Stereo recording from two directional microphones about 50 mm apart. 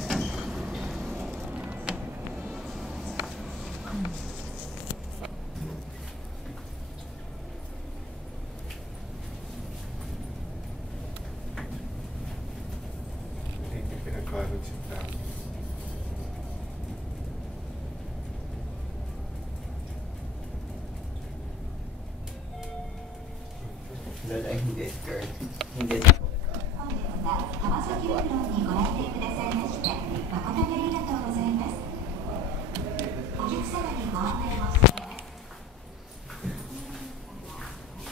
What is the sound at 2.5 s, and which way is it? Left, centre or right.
Music, centre.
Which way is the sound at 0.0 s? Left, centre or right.
Centre.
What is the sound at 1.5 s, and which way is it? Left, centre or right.
Vehicle, right.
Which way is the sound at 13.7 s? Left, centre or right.
Centre.